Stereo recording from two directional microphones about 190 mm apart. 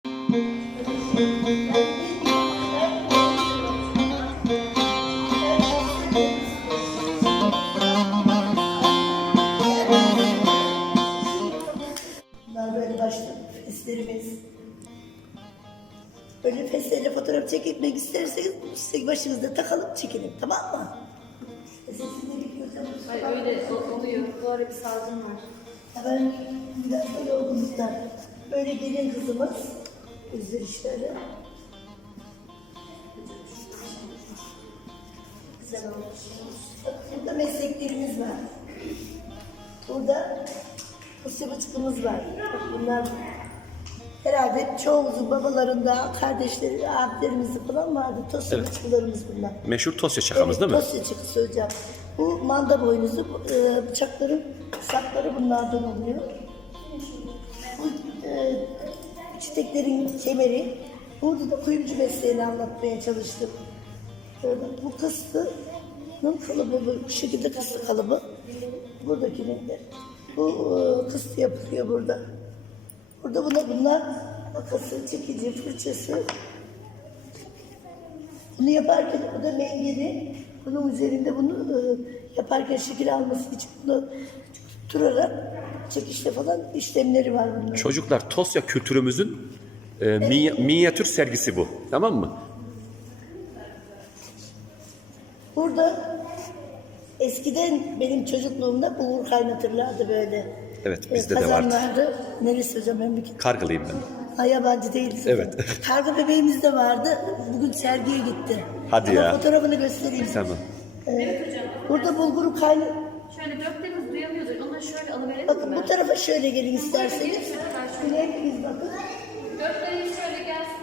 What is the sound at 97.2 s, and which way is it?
A woman's voice, 30° left (ahead or behind).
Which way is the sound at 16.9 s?
35° left (ahead or behind).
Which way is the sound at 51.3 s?
25° left (ahead or behind).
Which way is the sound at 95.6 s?
25° left (ahead or behind).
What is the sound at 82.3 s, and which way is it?
A woman's voice, 25° left (ahead or behind).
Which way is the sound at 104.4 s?
45° left (ahead or behind).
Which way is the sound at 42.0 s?
15° left (ahead or behind).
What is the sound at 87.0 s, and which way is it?
A woman's voice, 50° left (ahead or behind).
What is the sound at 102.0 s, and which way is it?
A woman's voice, 45° left (ahead or behind).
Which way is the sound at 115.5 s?
35° left (ahead or behind).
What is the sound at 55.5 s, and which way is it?
A man's voice, centre (ahead or behind).